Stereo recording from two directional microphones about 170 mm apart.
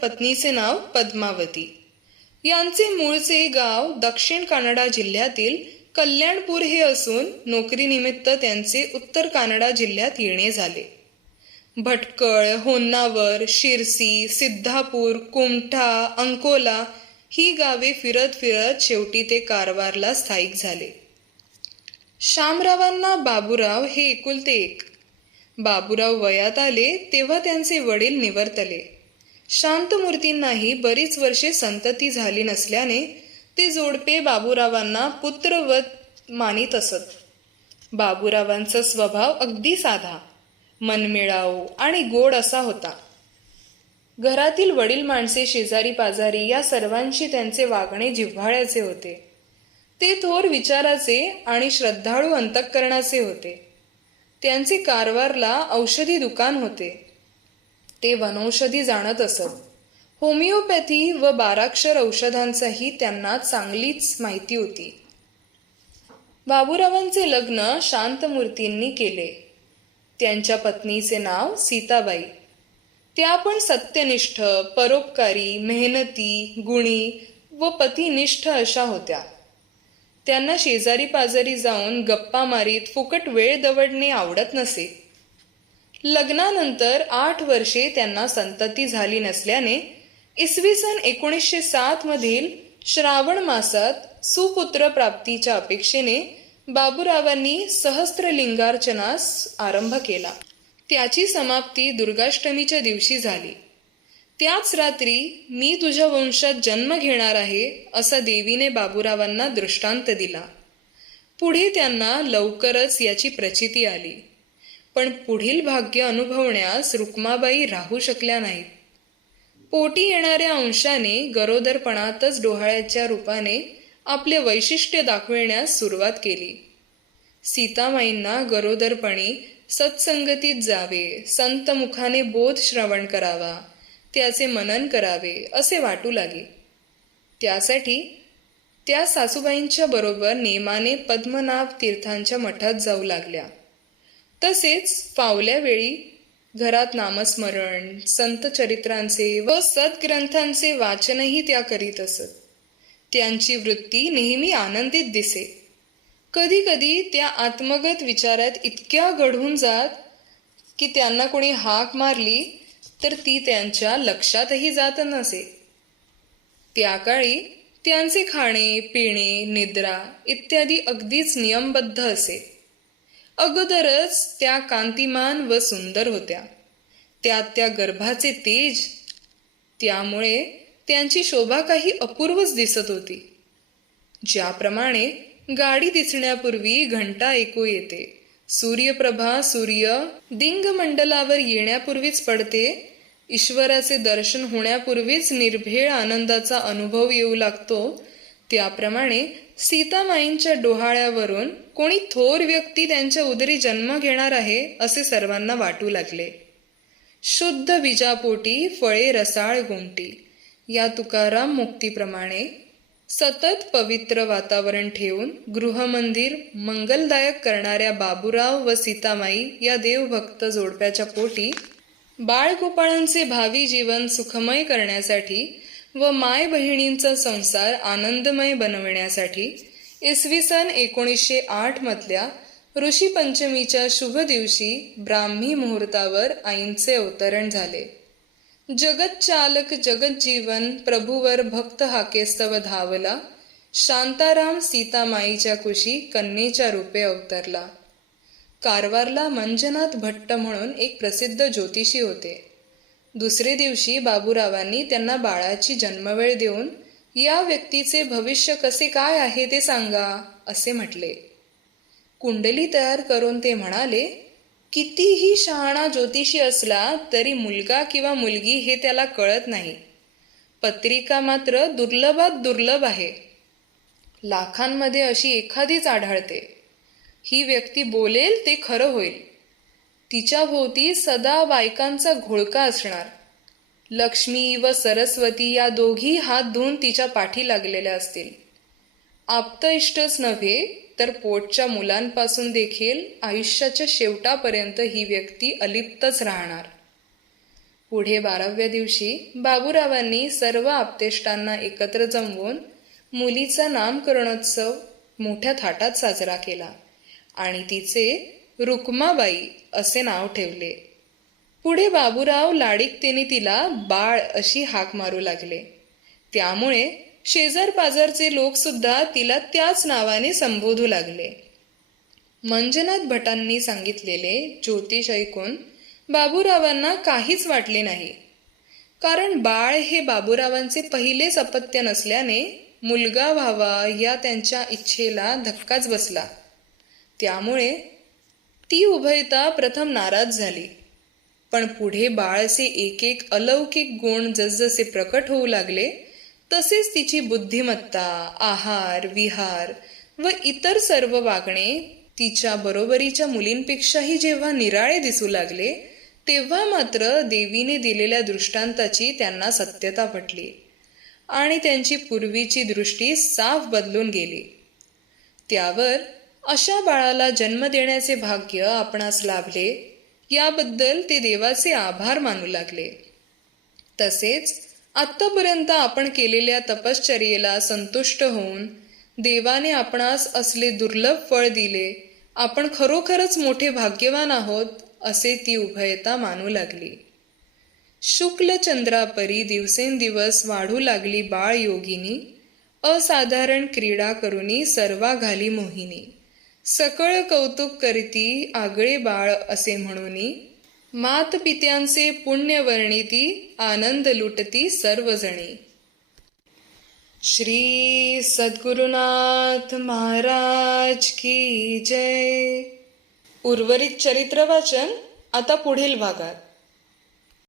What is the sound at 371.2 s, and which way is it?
A woman's voice, 10° right (ahead or behind).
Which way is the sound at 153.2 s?
20° right (ahead or behind).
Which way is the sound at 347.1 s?
15° right (ahead or behind).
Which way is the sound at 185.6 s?
10° right (ahead or behind).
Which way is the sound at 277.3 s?
15° right (ahead or behind).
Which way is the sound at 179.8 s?
10° right (ahead or behind).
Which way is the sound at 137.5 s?
15° right (ahead or behind).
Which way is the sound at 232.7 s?
15° right (ahead or behind).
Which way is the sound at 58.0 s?
15° right (ahead or behind).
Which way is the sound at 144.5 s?
15° right (ahead or behind).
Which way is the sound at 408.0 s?
20° right (ahead or behind).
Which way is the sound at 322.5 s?
10° right (ahead or behind).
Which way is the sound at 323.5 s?
25° right (ahead or behind).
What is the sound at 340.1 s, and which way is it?
Speech, 15° right (ahead or behind).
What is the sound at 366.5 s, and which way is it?
A woman's voice, 10° right (ahead or behind).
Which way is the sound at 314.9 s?
30° right (ahead or behind).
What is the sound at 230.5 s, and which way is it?
Speech, 10° right (ahead or behind).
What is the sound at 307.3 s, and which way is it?
A woman's voice, 20° right (ahead or behind).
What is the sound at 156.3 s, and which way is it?
A woman's voice, 10° right (ahead or behind).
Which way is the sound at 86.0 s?
10° right (ahead or behind).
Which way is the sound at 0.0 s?
20° right (ahead or behind).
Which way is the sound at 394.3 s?
10° right (ahead or behind).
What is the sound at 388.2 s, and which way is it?
A woman's voice, 10° right (ahead or behind).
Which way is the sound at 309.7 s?
15° right (ahead or behind).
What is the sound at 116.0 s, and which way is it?
A woman's voice, 10° right (ahead or behind).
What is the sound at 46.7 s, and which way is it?
A woman's voice, 10° right (ahead or behind).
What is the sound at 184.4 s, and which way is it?
A woman's voice, 15° right (ahead or behind).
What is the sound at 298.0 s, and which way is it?
A woman's voice, 15° right (ahead or behind).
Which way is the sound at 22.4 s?
15° right (ahead or behind).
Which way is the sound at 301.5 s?
15° right (ahead or behind).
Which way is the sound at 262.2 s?
10° right (ahead or behind).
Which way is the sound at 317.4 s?
15° right (ahead or behind).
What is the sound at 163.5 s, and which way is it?
A woman's voice, 10° right (ahead or behind).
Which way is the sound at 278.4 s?
15° right (ahead or behind).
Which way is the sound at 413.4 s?
20° right (ahead or behind).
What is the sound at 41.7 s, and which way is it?
A woman's voice, 10° right (ahead or behind).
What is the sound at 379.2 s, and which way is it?
A woman's voice, 10° right (ahead or behind).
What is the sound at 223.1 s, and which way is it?
Speech, 15° right (ahead or behind).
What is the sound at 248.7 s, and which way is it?
A woman's voice, 10° right (ahead or behind).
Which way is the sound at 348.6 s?
15° right (ahead or behind).